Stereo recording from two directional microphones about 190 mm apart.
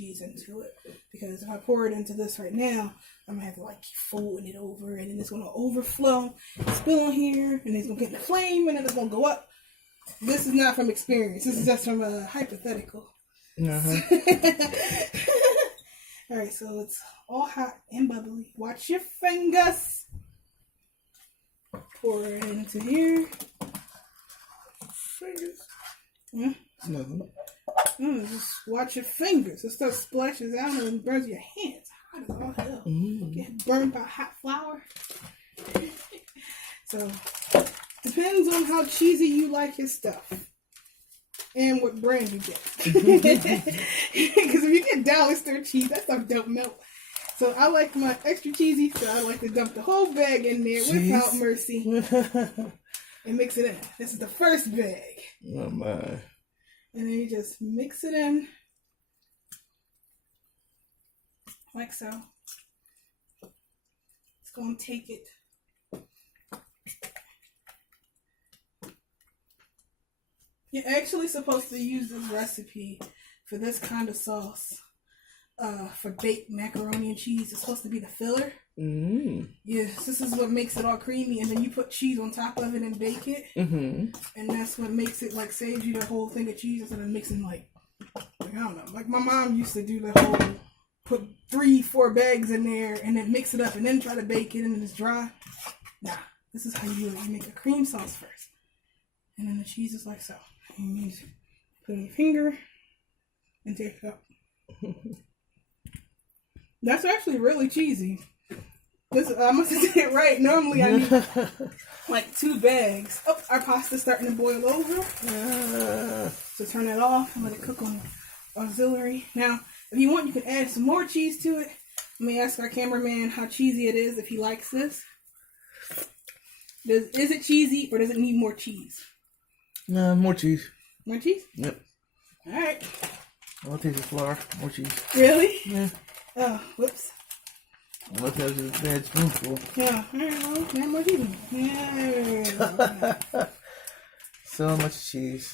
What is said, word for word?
cheese into it. Because if I pour it into this right now, I'm gonna have to like keep folding it over, and then it's gonna overflow, spill on here, and it's gonna get in the flame, and then it's gonna go up. This is not from experience. This is just from a hypothetical. Uh-huh. All right, so it's all hot and bubbly. Watch your fingers. Pour it into here. Fingers. Hmm? Nothing. No, just watch your fingers. It stuff splashes out and it burns your hands. Hot as all hell. Mm. Get burned by hot flour. So, depends on how cheesy you like your stuff. And what brand you get. Because if you get Dollar Store cheese, that stuff don't melt. So I like my extra cheesy, so I like to dump the whole bag in there Jeez. without mercy. And mix it in. This is the first bag. Oh my. And then you just mix it in. Like so. It's going to take it. You're actually supposed to use this recipe for this kind of sauce uh, for baked macaroni and cheese. It's supposed to be the filler. Mm. Yes, this is what makes it all creamy, and then you put cheese on top of it and bake it. Mm-hmm. And that's what makes it, like, saves you the whole thing of cheese instead of mixing, like, like, I don't know. Like, my mom used to do the whole, put three, four bags in there, and then mix it up, and then try to bake it, and then it's dry. Nah, this is how you do it. You make a cream sauce first. And then the cheese is like so. And you just put your finger and take it up. That's actually really cheesy. This I must have did it right. Normally I need like two bags. Oh, our pasta's starting to boil over. Uh, so turn it off and let it cook on auxiliary. Now, if you want, you can add some more cheese to it. Let me ask our cameraman how cheesy it is if he likes this. Does is it cheesy or does it need more cheese? No, uh, more cheese. More cheese? Yep. All right. I'll take the flour. More cheese. Really? Yeah. Oh, whoops. Unless that was a bad spoonful. Yeah. All right, well, not more cheese. Yeah. So much cheese.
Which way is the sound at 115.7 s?
Centre (ahead or behind).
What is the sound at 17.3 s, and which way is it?
Speech, 45° right (ahead or behind).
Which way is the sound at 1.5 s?
45° right (ahead or behind).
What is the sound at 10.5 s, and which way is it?
Speech, 50° right (ahead or behind).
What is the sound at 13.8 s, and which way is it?
Speech, 50° right (ahead or behind).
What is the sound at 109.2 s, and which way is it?
Speech, 50° right (ahead or behind).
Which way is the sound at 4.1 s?
45° right (ahead or behind).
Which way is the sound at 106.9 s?
50° right (ahead or behind).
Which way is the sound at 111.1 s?
Centre (ahead or behind).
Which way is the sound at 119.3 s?
50° right (ahead or behind).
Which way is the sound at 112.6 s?
45° right (ahead or behind).